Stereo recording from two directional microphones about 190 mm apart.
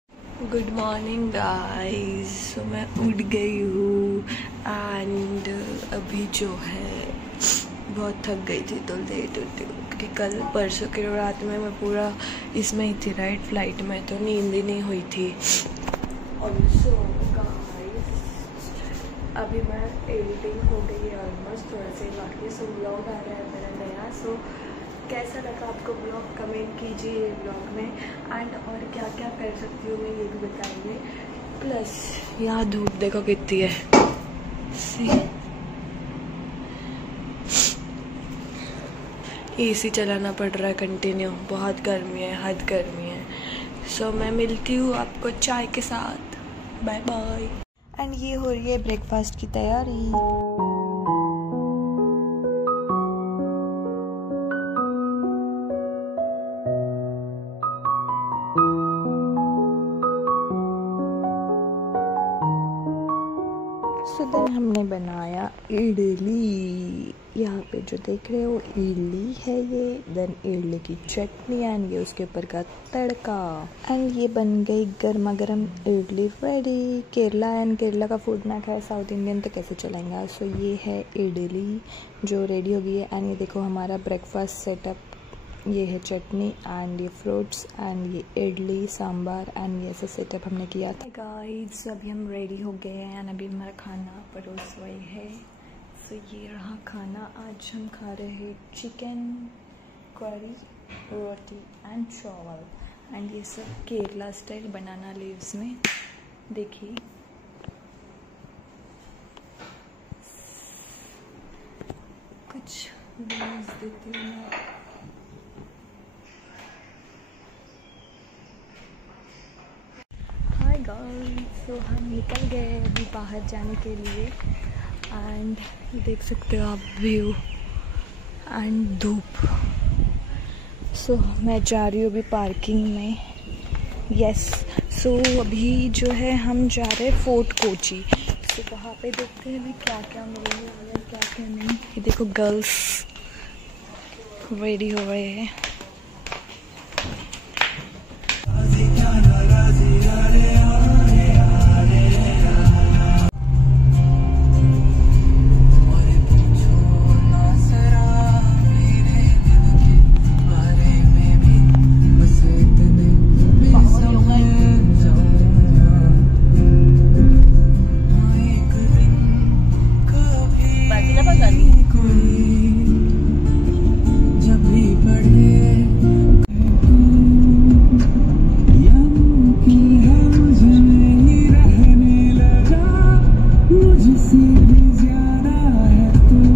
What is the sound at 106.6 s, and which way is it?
A woman's voice, 10° left (ahead or behind).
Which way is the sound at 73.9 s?
25° left (ahead or behind).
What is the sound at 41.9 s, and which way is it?
A woman's voice, 10° left (ahead or behind).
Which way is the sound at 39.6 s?
10° left (ahead or behind).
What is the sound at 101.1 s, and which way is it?
Speech, 30° left (ahead or behind).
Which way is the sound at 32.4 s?
15° left (ahead or behind).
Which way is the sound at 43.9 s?
5° left (ahead or behind).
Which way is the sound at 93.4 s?
10° left (ahead or behind).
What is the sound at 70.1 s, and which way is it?
Speech, 15° left (ahead or behind).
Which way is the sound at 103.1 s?
15° left (ahead or behind).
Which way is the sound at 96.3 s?
5° left (ahead or behind).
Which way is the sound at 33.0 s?
Centre (ahead or behind).